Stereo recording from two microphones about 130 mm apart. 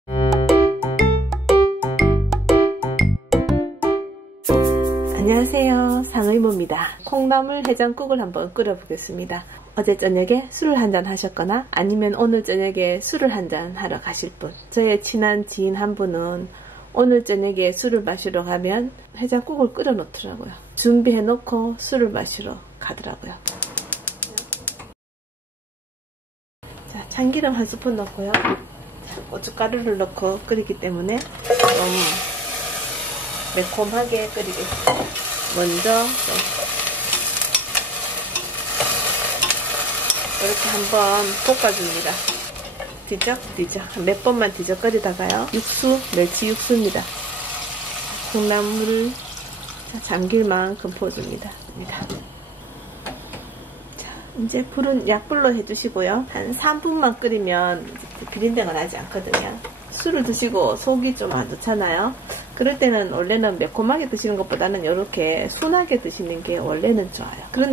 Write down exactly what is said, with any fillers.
안녕하세요, 상의모입니다. 콩나물 해장국을 한번 끓여보겠습니다. 어제 저녁에 술을 한잔 하셨거나 아니면 오늘 저녁에 술을 한잔 하러 가실 분, 저의 친한 지인 한 분은 오늘 저녁에 술을 마시러 가면 해장국을 끓여 놓더라고요. 준비해 놓고 술을 마시러 가더라고요. 자, 참기름 한 스푼 넣고요. 고춧가루를 넣고 끓이기 때문에 너무 매콤하게 끓이겠습니다. 먼저 이렇게 한번 볶아줍니다. 뒤적뒤적 몇 번만 뒤적거리다가요. 육수, 멸치 육수입니다. 콩나물을 잠길 만큼 부어줍니다. 자, 이제 불은 약불로 해주시고요. 한 삼 분만 끓이면 비린내가 나지 않거든요. 술을 드시고 속이 좀 안 좋잖아요. 그럴 때는 원래는 매콤하게 드시는 것보다는 이렇게 순하게 드시는 게 원래는 좋아요. 그런데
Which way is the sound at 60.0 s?
15° right (ahead or behind).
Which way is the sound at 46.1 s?
10° right (ahead or behind).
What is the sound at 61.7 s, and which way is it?
Speech, 35° right (ahead or behind).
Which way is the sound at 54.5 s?
20° right (ahead or behind).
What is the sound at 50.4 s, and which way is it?
Speech, 35° right (ahead or behind).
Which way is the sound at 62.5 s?
20° right (ahead or behind).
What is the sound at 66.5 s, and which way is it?
A woman's voice, 30° right (ahead or behind).